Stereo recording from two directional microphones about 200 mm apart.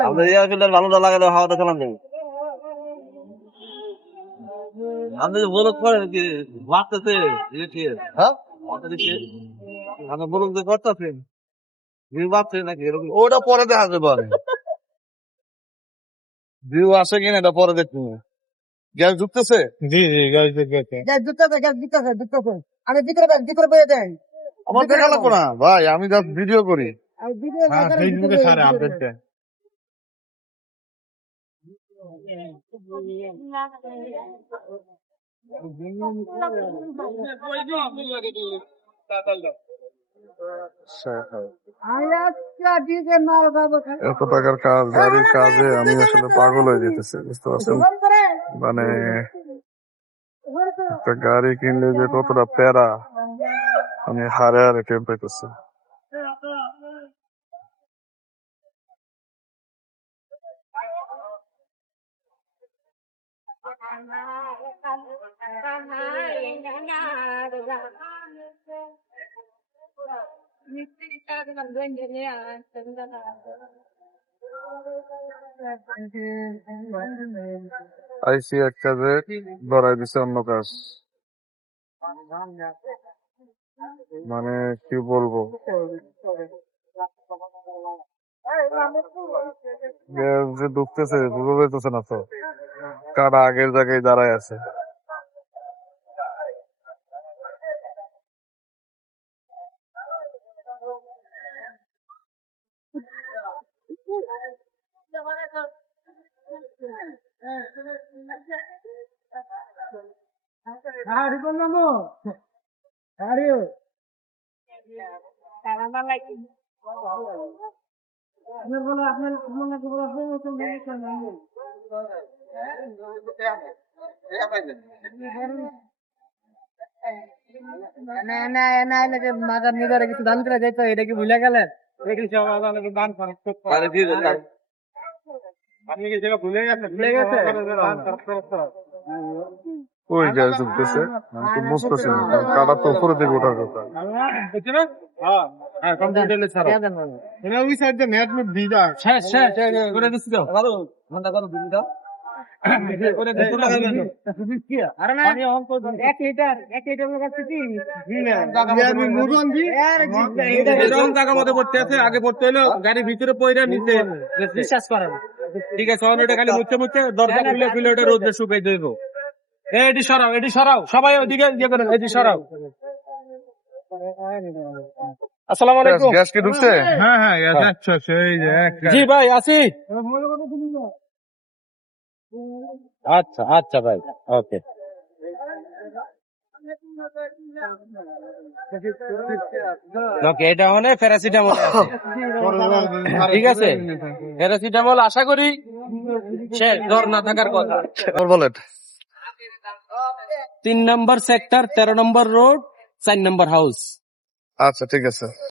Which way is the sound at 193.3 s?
45° left (ahead or behind).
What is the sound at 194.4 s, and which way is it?
A man's voice, 20° left (ahead or behind).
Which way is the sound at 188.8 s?
Centre (ahead or behind).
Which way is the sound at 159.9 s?
50° left (ahead or behind).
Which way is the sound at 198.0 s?
5° left (ahead or behind).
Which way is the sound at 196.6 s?
20° left (ahead or behind).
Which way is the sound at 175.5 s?
Centre (ahead or behind).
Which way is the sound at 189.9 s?
40° left (ahead or behind).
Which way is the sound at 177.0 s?
60° left (ahead or behind).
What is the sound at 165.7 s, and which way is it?
A man's voice, 50° left (ahead or behind).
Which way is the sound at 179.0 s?
20° left (ahead or behind).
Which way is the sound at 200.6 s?
20° left (ahead or behind).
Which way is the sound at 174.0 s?
Centre (ahead or behind).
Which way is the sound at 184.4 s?
5° right (ahead or behind).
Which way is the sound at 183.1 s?
30° left (ahead or behind).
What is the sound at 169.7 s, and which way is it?
A man's voice, 40° left (ahead or behind).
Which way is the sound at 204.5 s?
Centre (ahead or behind).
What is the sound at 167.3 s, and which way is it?
A man's voice, 35° left (ahead or behind).